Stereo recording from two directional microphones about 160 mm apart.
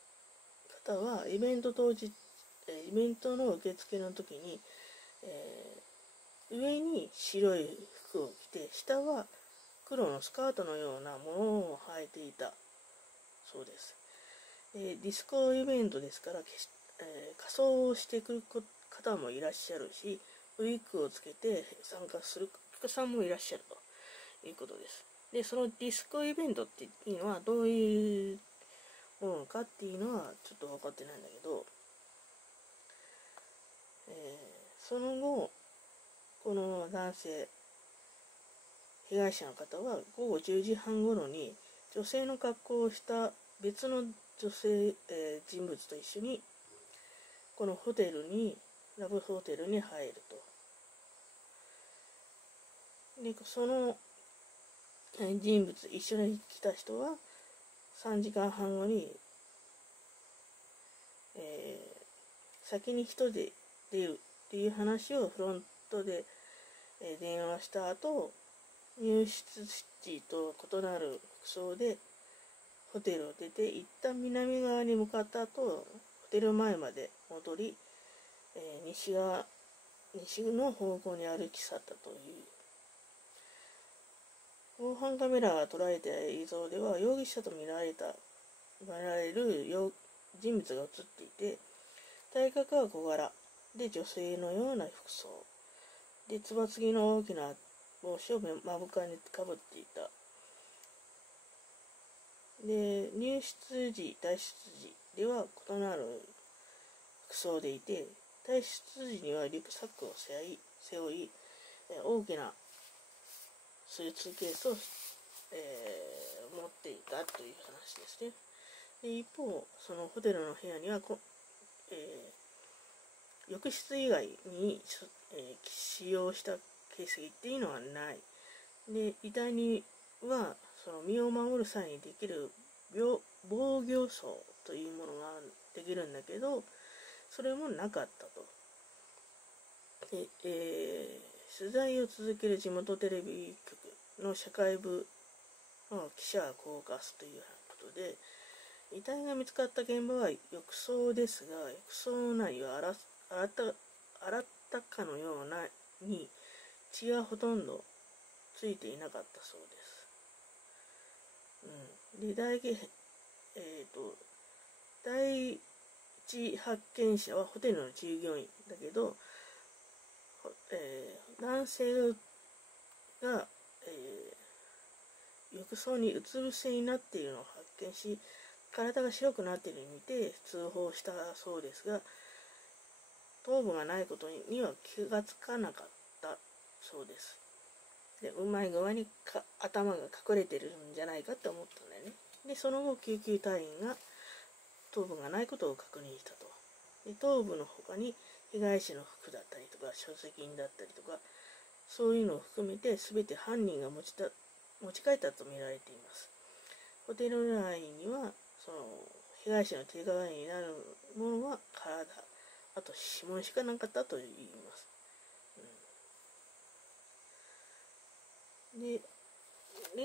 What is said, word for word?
方はイベント当日、イベントの受付の時に、えー、上に白い服を着て、下は黒のスカートのようなものを履いていたそうです。えー、ディスコイベントですから、えー、仮装をしてくる方もいらっしゃるし、ウィッグをつけて参加するお客さんもいらっしゃるということです。で、そのディスコイベントっていうのはどういうものかっていうのはちょっと分かってないんだけど、えー、その後、この男性、被害者の方はごごじゅうじはん頃に女性の格好をした別の女性、えー、人物と一緒にこのホテルに、ラブホテルに入ると。で、その人物、一緒に来た人はさんじかんはん後に、えー、先に一人で出るっていう話をフロントで、えー、電話した後、入室時と異なる服装でホテルを出て、一旦南側に向かった後、ホテル前まで戻り、えー、西側、西の方向に歩き去ったという。防犯カメラが捉えた映像では、容疑者と見られた、見られる人物が映っていて、体格は小柄で女性のような服装で、つばつきの大きな帽子を目深にかぶっていた。で、入室時、退出時では異なる服装でいて、退出時にはリュックサックを背負い、背負い大きなスーツケースを、えー、持っていたという話ですね。で、一方、そのホテルの部屋にはこ、えー、浴室以外に、えー、使用した形跡っていうのはない。で、遺体にはその身を守る際にできる防御創というものができるんだけど、それもなかったと。で、えー、取材を続ける地元テレビ局の社会部の記者がこうかすということで、遺体が見つかった現場は浴槽ですが、浴槽内は洗った、洗ったかのようなに血がほとんどついていなかったそうです。うん、で、第一、えーと、第一発見者はホテルの従業員だけど、えー、男性が、えー、浴槽にうつ伏せになっているのを発見し、体が白くなっているのを見て通報したそうですが、頭部がないことには気がつかなかったそうです。で、うまい具合にか頭が隠れてるんじゃないかって思ったんだよね。で、その後救急隊員が頭部がないことを確認したと。で、頭部の他に被害者の服だったりとか所持金だったりとか、そういうのを含めて全て犯人が持ちた持ち帰ったと見られています。ホテル内にはその被害者の手がかりになるものは体、あと指紋しかなかったと言います。うん、で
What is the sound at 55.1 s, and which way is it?
Speech, 20° left (ahead or behind).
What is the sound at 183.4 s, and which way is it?
Speech, 20° left (ahead or behind).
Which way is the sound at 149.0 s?
20° left (ahead or behind).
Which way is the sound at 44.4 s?
15° left (ahead or behind).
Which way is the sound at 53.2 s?
20° left (ahead or behind).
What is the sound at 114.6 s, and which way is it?
Speech, 25° left (ahead or behind).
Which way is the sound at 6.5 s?
20° left (ahead or behind).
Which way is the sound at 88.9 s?
15° left (ahead or behind).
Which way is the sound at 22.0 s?
20° left (ahead or behind).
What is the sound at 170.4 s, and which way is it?
Speech, 20° left (ahead or behind).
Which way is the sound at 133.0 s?
25° left (ahead or behind).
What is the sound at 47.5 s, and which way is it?
Speech, 20° left (ahead or behind).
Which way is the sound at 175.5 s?
20° left (ahead or behind).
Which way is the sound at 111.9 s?
25° left (ahead or behind).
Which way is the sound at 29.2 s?
10° left (ahead or behind).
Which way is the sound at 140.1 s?
20° left (ahead or behind).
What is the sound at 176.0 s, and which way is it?
Speech, 20° left (ahead or behind).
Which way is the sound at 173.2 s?
20° left (ahead or behind).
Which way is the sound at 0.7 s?
20° left (ahead or behind).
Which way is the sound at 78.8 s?
20° left (ahead or behind).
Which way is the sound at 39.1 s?
20° left (ahead or behind).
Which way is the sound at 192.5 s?
20° left (ahead or behind).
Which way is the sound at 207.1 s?
20° left (ahead or behind).